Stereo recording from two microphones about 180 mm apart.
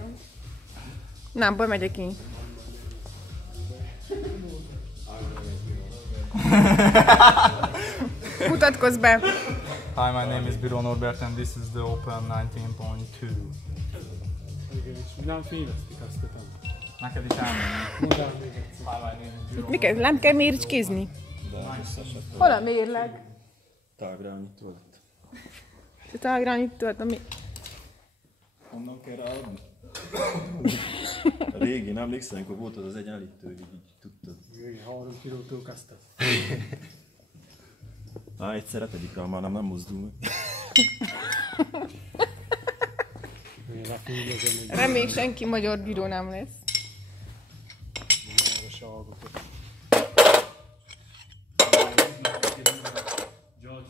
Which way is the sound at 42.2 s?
20° left (ahead or behind).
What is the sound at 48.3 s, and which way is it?
Cutlery, 25° right (ahead or behind).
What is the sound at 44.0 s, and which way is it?
Cutlery, 5° left (ahead or behind).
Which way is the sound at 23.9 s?
55° right (ahead or behind).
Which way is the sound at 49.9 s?
5° right (ahead or behind).